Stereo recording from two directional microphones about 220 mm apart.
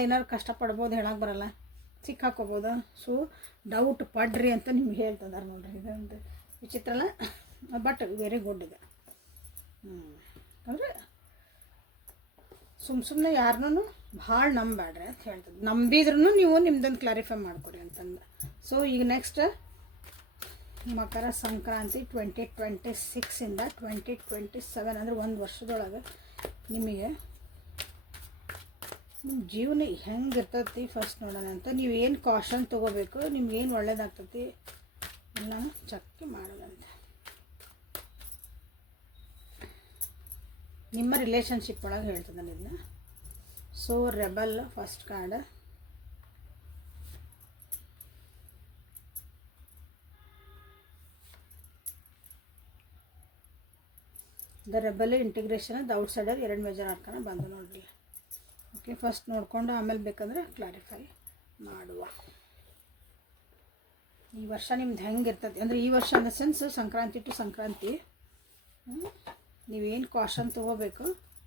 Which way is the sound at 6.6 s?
45° right (ahead or behind).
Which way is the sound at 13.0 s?
50° right (ahead or behind).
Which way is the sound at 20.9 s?
45° right (ahead or behind).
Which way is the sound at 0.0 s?
45° right (ahead or behind).